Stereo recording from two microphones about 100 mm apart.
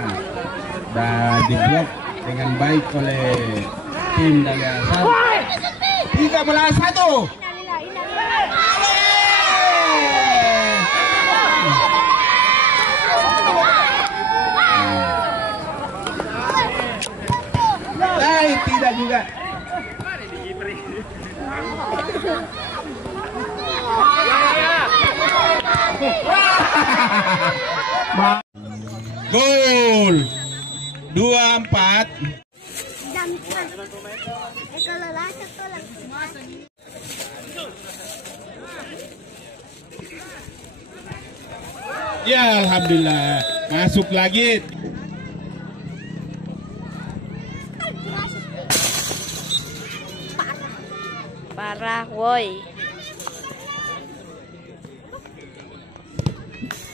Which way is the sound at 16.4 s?
25° right (ahead or behind).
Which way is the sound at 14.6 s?
20° right (ahead or behind).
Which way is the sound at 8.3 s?
15° right (ahead or behind).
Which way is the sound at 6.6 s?
15° left (ahead or behind).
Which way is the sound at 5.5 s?
20° right (ahead or behind).